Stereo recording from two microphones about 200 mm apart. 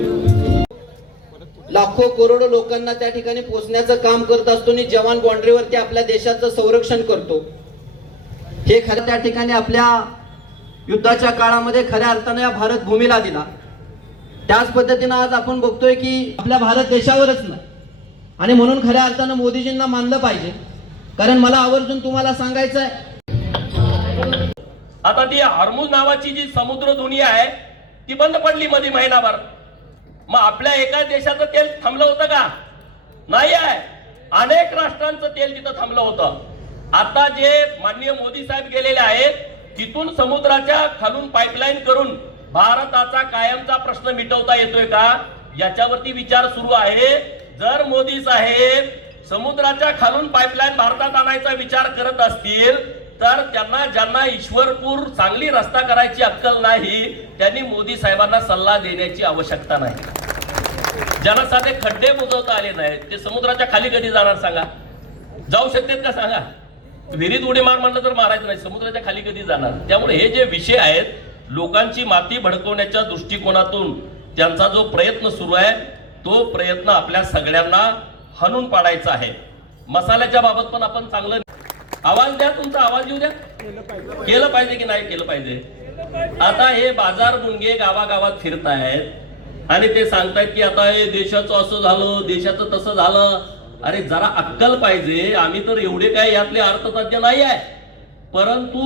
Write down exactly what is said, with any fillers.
लाखो करोडो लोकांना त्या ठिकाणी पोहोचण्याचं काम करत असतो आणि जवान बाउंड्रीवरती आपल्या देशाचं संरक्षण करतो। हे खरं त्या ठिकाणी आपल्या युद्धाच्या काळामध्ये खऱ्या अर्थाने या भारत भूमीला दिला। त्याच पद्धतीने आज आपण बघतोय की आपल्या भारत देशावरच नाही, आणि म्हणून खऱ्या अर्थाने मोदीजींना मानलं पाहिजे, कारण मला आवर्जून तुम्हाला सांगायचं आहे आता ती हॉर्मुझ नावाची जी समुद्र दुनिया आहे ती बंद पडली मध्ये महिनाभर। मग आपल्या एका देशाचं तेल थांबलं होतं का? नाही आहे, अनेक राष्ट्रांचं तेल तिथं थांबलं होतं। आता जे माननीय मोदी साहेब गेलेले आहेत तिथून समुद्राच्या खालून पाईपलाईन करून भारताचा कायमचा प्रश्न मिटवता येतोय का याच्यावरती विचार सुरू आहे। जर मोदी साहेब समुद्राच्या खालून पाईपलाईन भारतात आणायचा विचार करत असतील तर त्यांना ज्यांना ईश्वरपूर चांगली रस्ता करायची अक्कल नाही त्यांनी मोदी साहेबांना सल्ला देण्याची आवश्यकता नाही। ज्यांना साधे खड्डे बुजवता आले नाहीत ते समुद्राच्या खाली कधी जाणार सांगा? जाऊ शकतात का सांगा? विहिरीत उडी मार म्हणलं तर मारायचं नाही, समुद्राच्या खाली कधी जाणार? त्यामुळे हे जे विषय आहेत लोकांची माती भडकवण्याच्या दृष्टिकोनातून त्यांचा जो प्रयत्न सुरू आहे तो प्रयत्न आपल्या सगळ्यांना हाणून पाडायचा आहे। मसाल्याच्या बाबत पण आपण चांगलं आवाज द्या, तुमचा आवाज येऊ द्या। केलं पाहिजे की नाही केलं पाहिजे? आता हे बाजार मुंगे गावागावात फिरतायत आणि ते सांगतायत की आता हे देशाचं असं झालं, देशाचं तसं झालं। अरे जरा अक्कल पाहिजे। आम्ही तर एवढे काय यातले अर्थतज्ञ नाही आहे, परंतु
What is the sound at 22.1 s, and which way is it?
Speech, 35° right (ahead or behind).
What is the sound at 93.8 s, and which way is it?
Speech, 55° right (ahead or behind).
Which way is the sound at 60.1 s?
30° right (ahead or behind).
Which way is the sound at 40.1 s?
55° right (ahead or behind).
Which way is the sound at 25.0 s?
55° right (ahead or behind).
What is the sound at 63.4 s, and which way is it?
A man's voice, 55° right (ahead or behind).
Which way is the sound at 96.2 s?
55° right (ahead or behind).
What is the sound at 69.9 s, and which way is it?
A man's voice, 55° right (ahead or behind).